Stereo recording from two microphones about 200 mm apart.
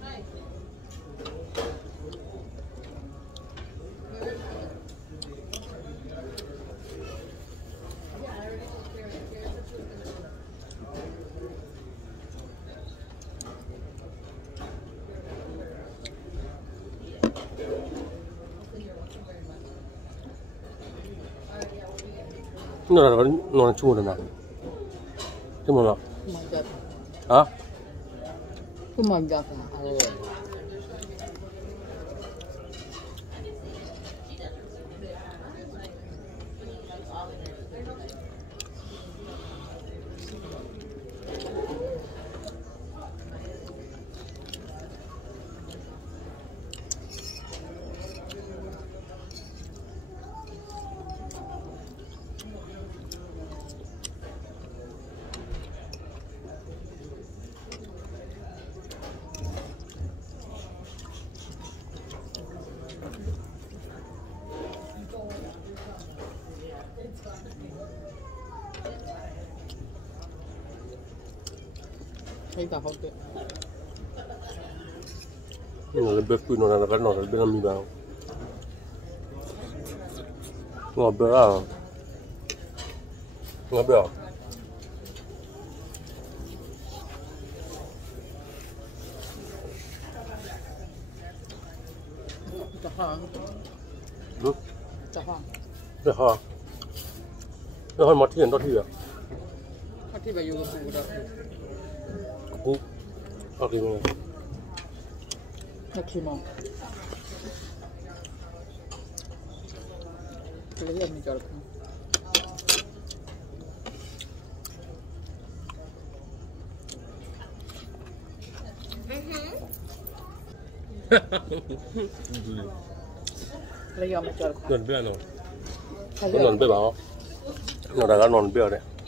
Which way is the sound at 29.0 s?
40° left (ahead or behind).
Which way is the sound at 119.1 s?
50° right (ahead or behind).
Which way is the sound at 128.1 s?
10° right (ahead or behind).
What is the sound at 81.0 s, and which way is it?
Speech, 10° right (ahead or behind).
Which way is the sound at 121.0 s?
60° right (ahead or behind).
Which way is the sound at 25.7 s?
20° right (ahead or behind).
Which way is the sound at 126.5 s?
25° right (ahead or behind).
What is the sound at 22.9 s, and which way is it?
Speech, 25° right (ahead or behind).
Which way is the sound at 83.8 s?
20° right (ahead or behind).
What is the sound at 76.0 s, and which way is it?
Speech, 30° right (ahead or behind).